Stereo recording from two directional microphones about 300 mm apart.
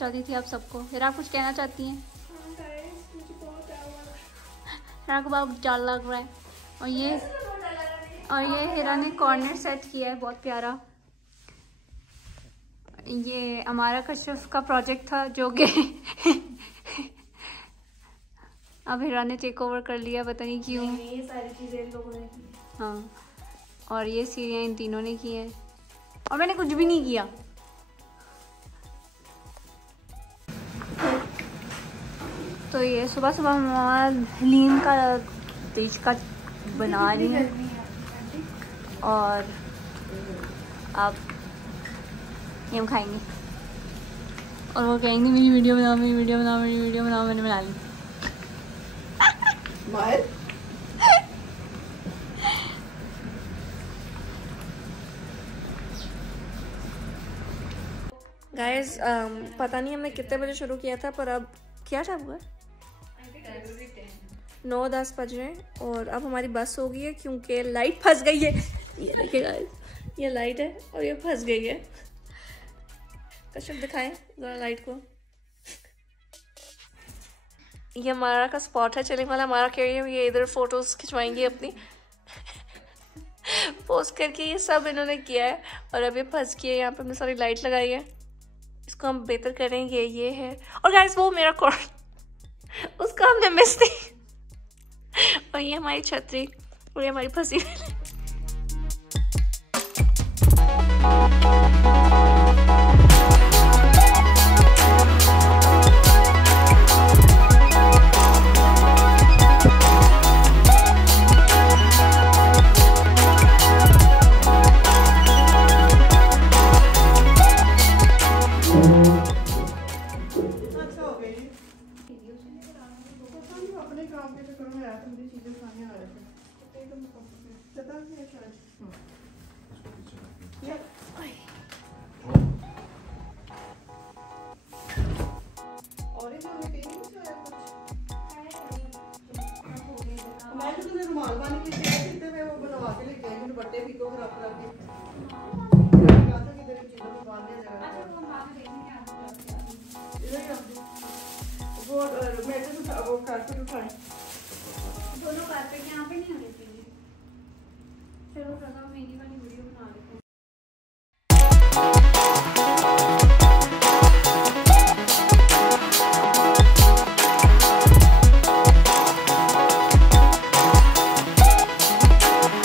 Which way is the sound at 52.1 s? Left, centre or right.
Centre.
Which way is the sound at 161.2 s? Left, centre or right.
Centre.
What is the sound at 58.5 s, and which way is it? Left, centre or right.
A woman's voice, centre.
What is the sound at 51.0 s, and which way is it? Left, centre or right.
Hiccup, centre.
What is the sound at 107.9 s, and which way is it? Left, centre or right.
Music, centre.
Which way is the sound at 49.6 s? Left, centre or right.
Centre.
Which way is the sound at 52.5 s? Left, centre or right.
Centre.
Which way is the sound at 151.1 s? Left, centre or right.
Centre.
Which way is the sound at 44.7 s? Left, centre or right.
Centre.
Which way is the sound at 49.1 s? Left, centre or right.
Centre.